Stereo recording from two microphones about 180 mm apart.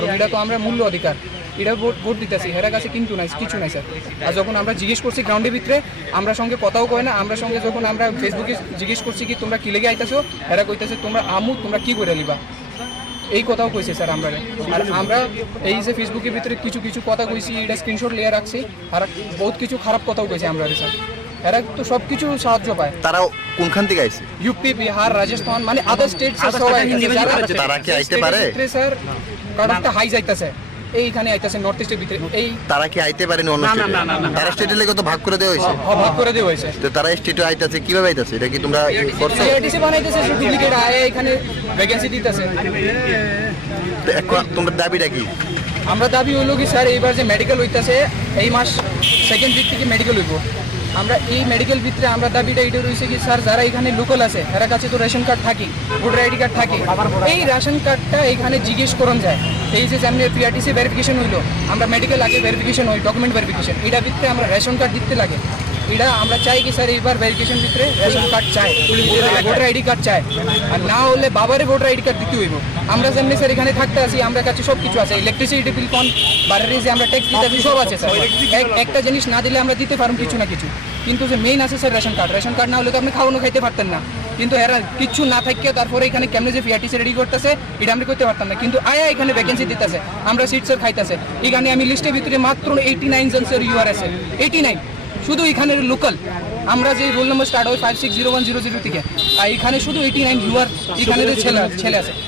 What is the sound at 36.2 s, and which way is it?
Speech, 25° right (ahead or behind).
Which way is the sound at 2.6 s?
30° right (ahead or behind).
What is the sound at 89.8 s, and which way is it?
Speech, 30° right (ahead or behind).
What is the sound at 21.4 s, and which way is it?
Speech, 25° right (ahead or behind).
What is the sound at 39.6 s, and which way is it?
Speech, 30° right (ahead or behind).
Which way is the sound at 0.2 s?
35° right (ahead or behind).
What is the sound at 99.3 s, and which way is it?
Speech, 25° right (ahead or behind).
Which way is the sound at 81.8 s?
30° right (ahead or behind).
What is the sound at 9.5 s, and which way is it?
Speech, 30° right (ahead or behind).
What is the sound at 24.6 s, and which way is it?
Speech, 25° right (ahead or behind).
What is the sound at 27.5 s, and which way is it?
Speech, 10° right (ahead or behind).